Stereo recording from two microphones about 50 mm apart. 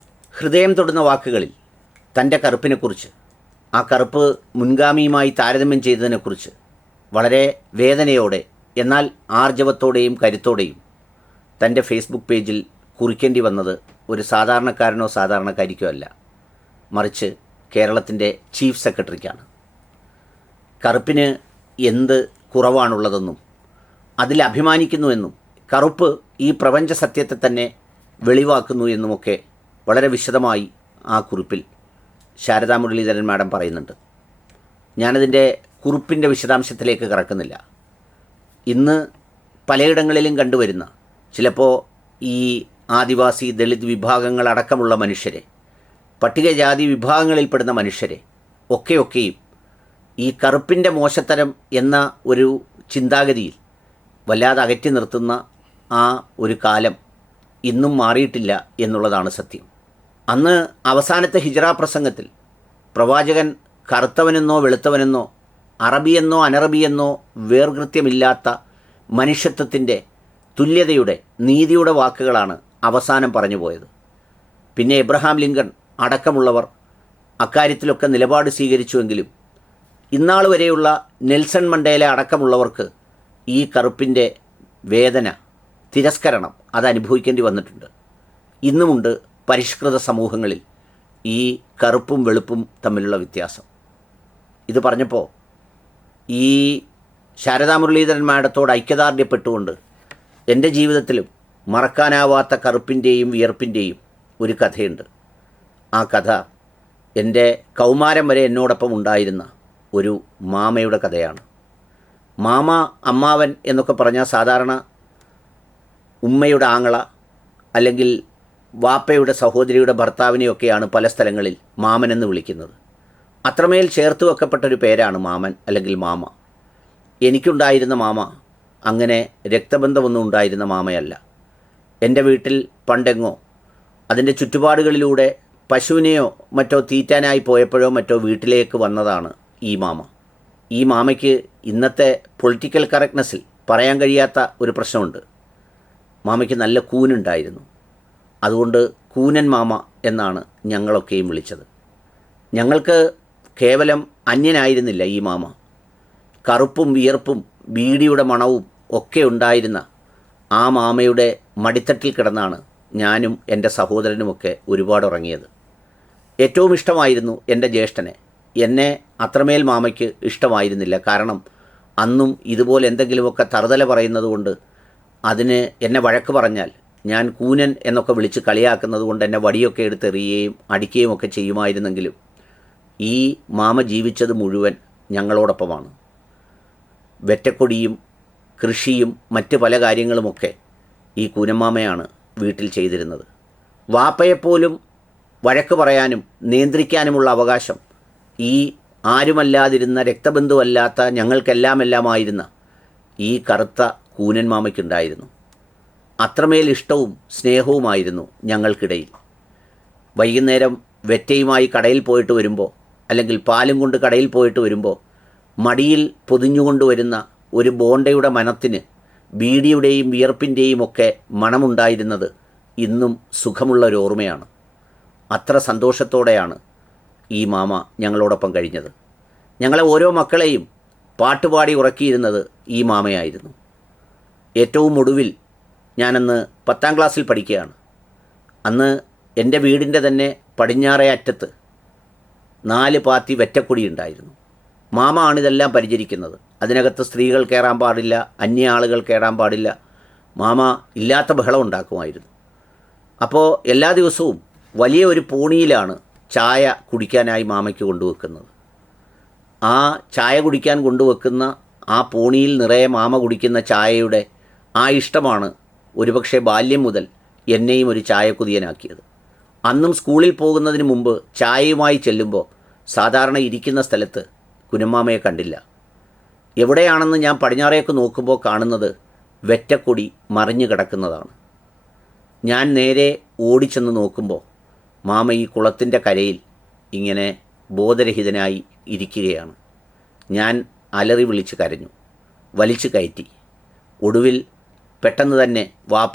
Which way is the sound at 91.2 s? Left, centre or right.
Left.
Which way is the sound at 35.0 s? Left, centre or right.
Left.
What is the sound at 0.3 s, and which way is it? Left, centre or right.
Speech, centre.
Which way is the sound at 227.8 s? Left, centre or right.
Left.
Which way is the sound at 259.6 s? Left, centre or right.
Centre.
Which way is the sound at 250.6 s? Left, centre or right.
Left.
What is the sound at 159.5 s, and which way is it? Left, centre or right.
Speech, left.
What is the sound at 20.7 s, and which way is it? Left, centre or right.
Speech, centre.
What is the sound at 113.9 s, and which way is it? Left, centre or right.
Speech, centre.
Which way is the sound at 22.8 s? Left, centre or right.
Centre.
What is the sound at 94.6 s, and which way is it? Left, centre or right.
Speech, left.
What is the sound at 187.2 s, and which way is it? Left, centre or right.
Speech, left.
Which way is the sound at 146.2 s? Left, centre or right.
Left.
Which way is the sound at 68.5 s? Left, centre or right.
Left.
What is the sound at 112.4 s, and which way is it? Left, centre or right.
Speech, left.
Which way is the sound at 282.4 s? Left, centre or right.
Left.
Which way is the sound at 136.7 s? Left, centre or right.
Left.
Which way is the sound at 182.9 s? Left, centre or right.
Left.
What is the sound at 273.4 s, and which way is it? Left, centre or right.
Speech, left.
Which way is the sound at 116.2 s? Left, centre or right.
Centre.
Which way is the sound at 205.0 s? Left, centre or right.
Left.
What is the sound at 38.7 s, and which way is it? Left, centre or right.
Speech, left.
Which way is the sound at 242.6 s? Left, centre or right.
Centre.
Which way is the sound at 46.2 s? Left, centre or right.
Left.